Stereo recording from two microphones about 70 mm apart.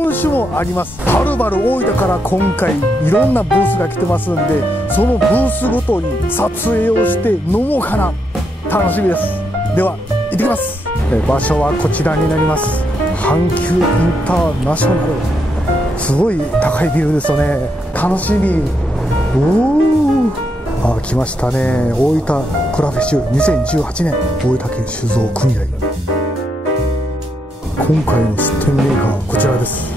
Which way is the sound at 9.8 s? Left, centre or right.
Left.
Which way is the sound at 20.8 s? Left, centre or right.
Centre.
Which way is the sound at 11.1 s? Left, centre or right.
Centre.